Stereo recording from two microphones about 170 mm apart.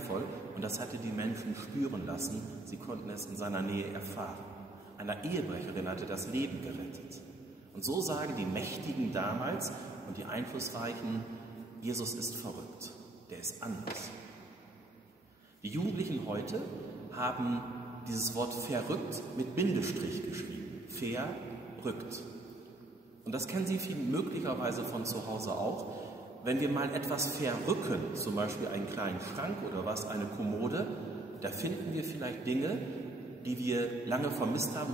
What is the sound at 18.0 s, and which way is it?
A man's voice, 15° right (ahead or behind).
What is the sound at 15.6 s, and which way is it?
A man's voice, 15° right (ahead or behind).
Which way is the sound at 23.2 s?
15° right (ahead or behind).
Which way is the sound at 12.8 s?
15° right (ahead or behind).